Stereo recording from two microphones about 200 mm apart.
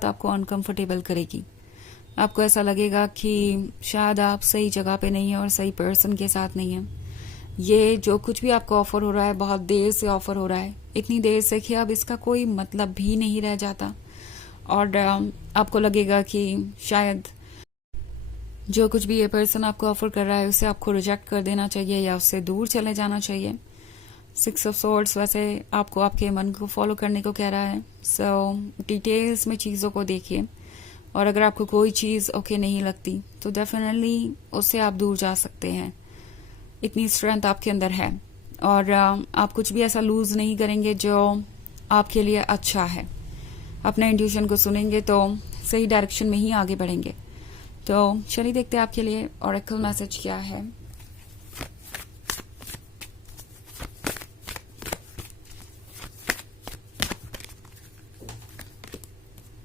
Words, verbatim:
बात आपको अनकंफर्टेबल करेगी। आपको ऐसा लगेगा कि शायद आप सही जगह पे नहीं है और सही पर्सन के साथ नहीं है। ये जो कुछ भी आपको ऑफर हो रहा है बहुत देर से ऑफर हो रहा है, इतनी देर से कि अब इसका कोई मतलब भी नहीं रह जाता और आपको लगेगा कि शायद जो कुछ भी ये पर्सन आपको ऑफर कर रहा है उसे आपको रिजेक्ट कर देना चाहिए या उससे दूर चले जाना चाहिए। सिक्स ऑफ सोर्ड्स वैसे आपको आपके मन को फॉलो करने को कह रहा है। सो so, डिटेल्स में चीज़ों को देखिए और अगर आपको कोई चीज़ ओके नहीं लगती तो डेफिनेटली उससे आप दूर जा सकते हैं। इतनी स्ट्रेंथ आपके अंदर है और आप कुछ भी ऐसा लूज नहीं करेंगे जो आपके लिए अच्छा है। अपने इंट्यूशन को सुनेंगे तो सही डायरेक्शन में ही आगे बढ़ेंगे। तो चलिए देखते हैं आपके लिए ऑरेकल मैसेज क्या है।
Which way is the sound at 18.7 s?
35° left (ahead or behind).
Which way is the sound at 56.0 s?
Centre (ahead or behind).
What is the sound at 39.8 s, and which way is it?
A woman's voice, 35° left (ahead or behind).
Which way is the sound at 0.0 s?
35° left (ahead or behind).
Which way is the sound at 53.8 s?
Centre (ahead or behind).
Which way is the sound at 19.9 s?
35° left (ahead or behind).